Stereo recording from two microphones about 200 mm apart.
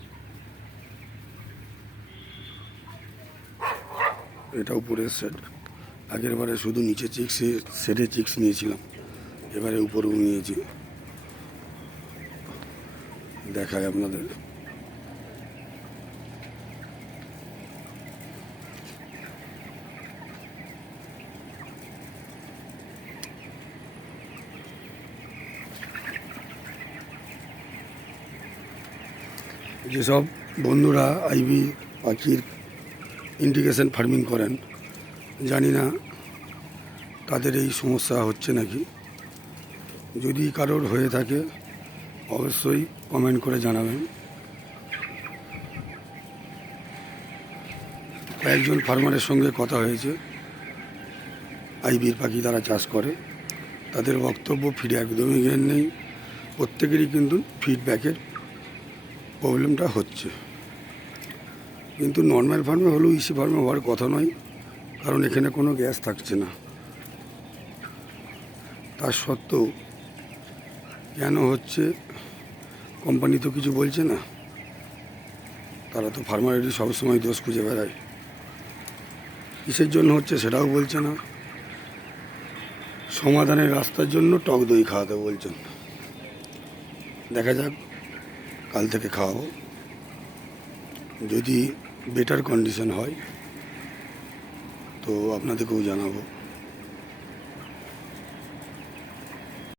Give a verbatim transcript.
এটা উপরের সেট। আগের বারে শুধু নিচে চিক্সে সেটে চিক্স নিয়েছিলাম, এবারে উপরেও নিয়েছি। দেখায় আপনাদের। যেসব বন্ধুরা আইভি পাখির ইন্টিগ্রেশন ফার্মিং করেন, জানি না তাদের এই সমস্যা হচ্ছে নাকি। যদি কারোর হয়ে থাকে অবশ্যই কমেন্ট করে জানাবেন। কয়েকজন ফার্মারের সঙ্গে কথা হয়েছে, আইভির পাখি তারা চাষ করে, তাদের বক্তব্য ফিড একদমই জ্ঞান নেই। প্রত্যেকেরই কিন্তু ফিডব্যাকের প্রবলেমটা হচ্ছে। কিন্তু নর্মাল ফার্মে হলেও ইসি ফার্মে হওয়ার কথা নয়, কারণ এখানে কোনো গ্যাস থাকছে না। তার সত্ত্বেও কেন হচ্ছে, কোম্পানি তো কিছু বলছে না। তারা তো ফার্মারেরই সবসময় দোষ খুঁজে বেড়ায়। কিসের জন্য হচ্ছে সেটাও বলছে না। সমাধানের রাস্তার জন্য টক দই খাওয়াতে বলছেন। দেখা যাক, কাল থেকে খাওয়াবো। যদি বেটার কন্ডিশন হয় তো আপনাদেরকেও জানাবো।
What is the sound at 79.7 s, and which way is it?
Speech, 5° left (ahead or behind).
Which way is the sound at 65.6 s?
15° left (ahead or behind).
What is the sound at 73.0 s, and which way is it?
Speech, 10° left (ahead or behind).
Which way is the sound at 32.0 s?
20° right (ahead or behind).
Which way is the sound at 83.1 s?
5° right (ahead or behind).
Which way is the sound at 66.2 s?
5° right (ahead or behind).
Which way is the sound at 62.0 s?
Centre (ahead or behind).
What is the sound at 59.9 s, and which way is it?
Speech, centre (ahead or behind).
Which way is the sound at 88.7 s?
Centre (ahead or behind).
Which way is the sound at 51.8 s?
Centre (ahead or behind).